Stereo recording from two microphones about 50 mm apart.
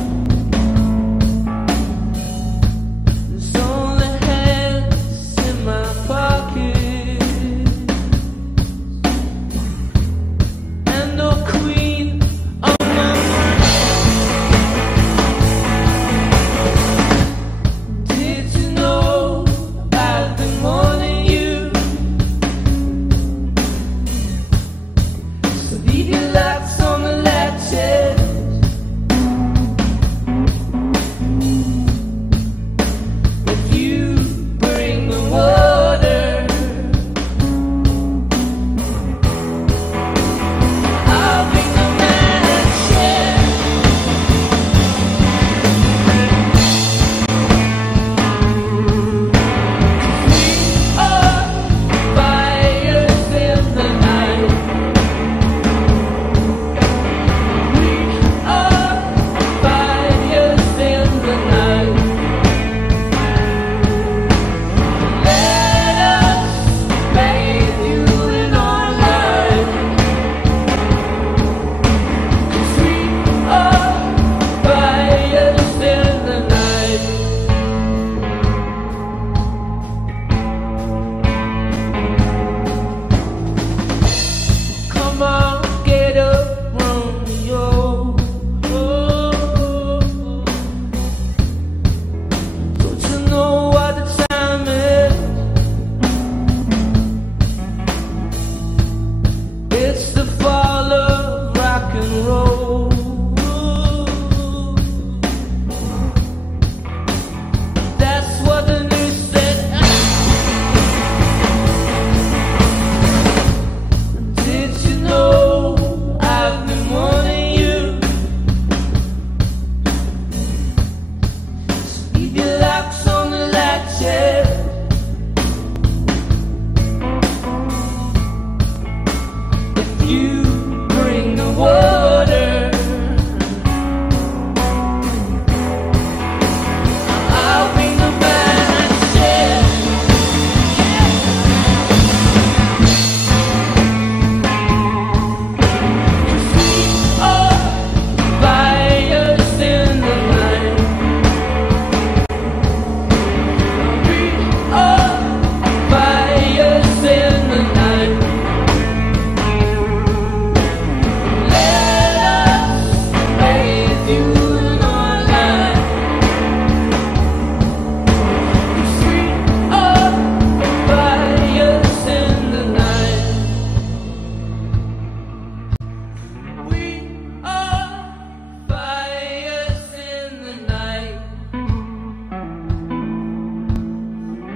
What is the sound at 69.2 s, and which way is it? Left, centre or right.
Music, right.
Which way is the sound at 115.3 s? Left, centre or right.
Right.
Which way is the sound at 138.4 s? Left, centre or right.
Right.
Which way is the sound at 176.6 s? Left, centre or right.
Right.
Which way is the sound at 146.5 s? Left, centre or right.
Right.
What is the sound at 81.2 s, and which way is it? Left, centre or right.
Music, right.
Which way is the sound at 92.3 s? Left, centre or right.
Right.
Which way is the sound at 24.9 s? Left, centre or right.
Right.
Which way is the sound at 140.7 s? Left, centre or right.
Right.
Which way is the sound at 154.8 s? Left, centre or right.
Right.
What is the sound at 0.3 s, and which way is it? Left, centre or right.
Music, right.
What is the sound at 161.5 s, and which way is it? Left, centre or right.
Music, right.